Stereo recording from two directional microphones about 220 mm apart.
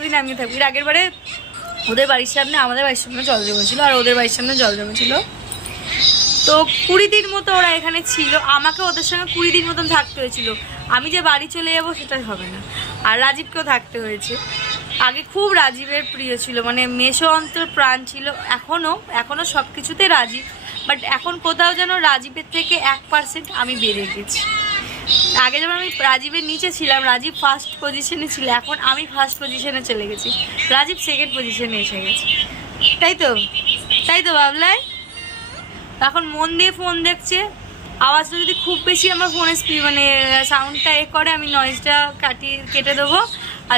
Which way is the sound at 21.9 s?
5° left (ahead or behind).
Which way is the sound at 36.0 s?
10° left (ahead or behind).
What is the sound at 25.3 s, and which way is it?
A woman's voice, 5° left (ahead or behind).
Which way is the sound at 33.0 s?
25° right (ahead or behind).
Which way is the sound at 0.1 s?
10° left (ahead or behind).